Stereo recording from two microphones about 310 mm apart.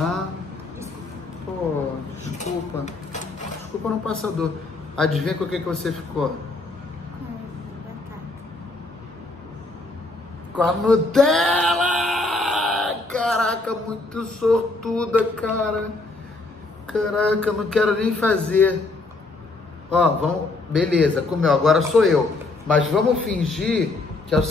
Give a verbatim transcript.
Ah, pô, desculpa. Desculpa no passador. Adivinha com o que, que você ficou? Com batata. Com a Nutella! Caraca, muito sortuda, cara. Caraca, não quero nem fazer. Ó, vamos... Beleza, comeu. Agora sou eu. Mas vamos fingir que é o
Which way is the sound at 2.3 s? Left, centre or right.
Left.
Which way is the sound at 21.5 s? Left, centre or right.
Centre.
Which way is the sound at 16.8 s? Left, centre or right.
Centre.